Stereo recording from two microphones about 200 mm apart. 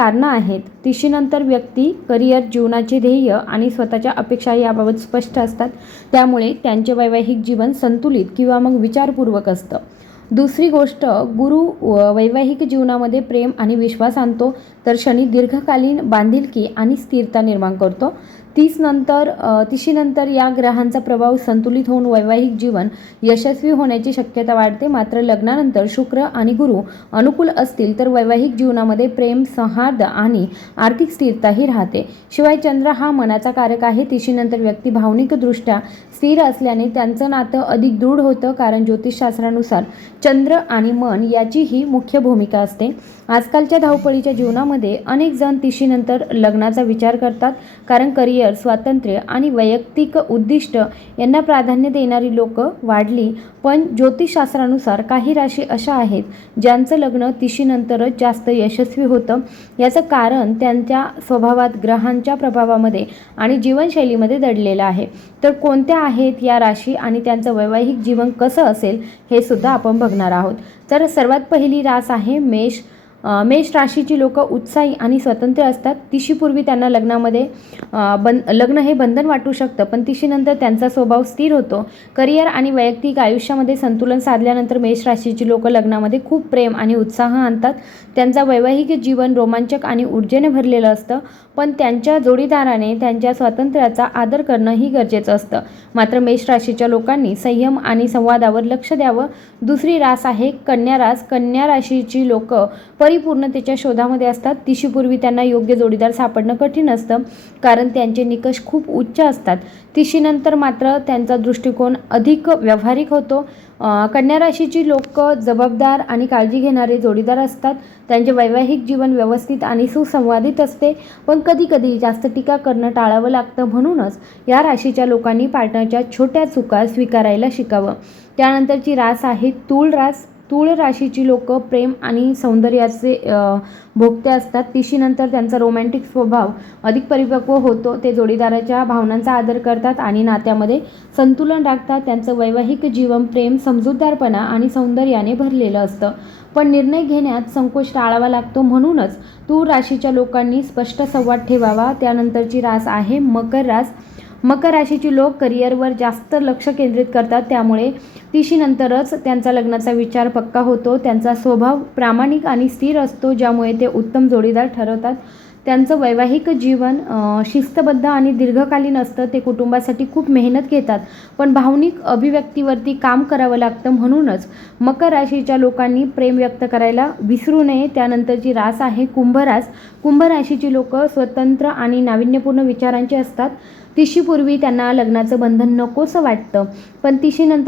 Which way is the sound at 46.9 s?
15° left (ahead or behind).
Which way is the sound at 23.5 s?
20° left (ahead or behind).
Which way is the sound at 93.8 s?
5° left (ahead or behind).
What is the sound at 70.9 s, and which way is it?
A woman's voice, 10° left (ahead or behind).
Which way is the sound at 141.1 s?
25° left (ahead or behind).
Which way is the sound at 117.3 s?
15° left (ahead or behind).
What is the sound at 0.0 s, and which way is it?
A woman's voice, 15° left (ahead or behind).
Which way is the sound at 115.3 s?
15° left (ahead or behind).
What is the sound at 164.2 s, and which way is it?
A woman's voice, 10° left (ahead or behind).